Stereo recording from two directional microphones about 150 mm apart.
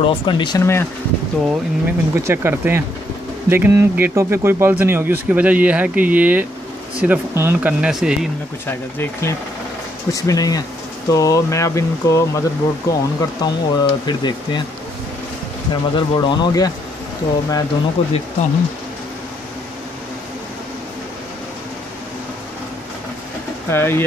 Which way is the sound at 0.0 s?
35° left (ahead or behind).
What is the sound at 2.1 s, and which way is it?
A man's voice, 15° right (ahead or behind).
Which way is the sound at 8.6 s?
15° left (ahead or behind).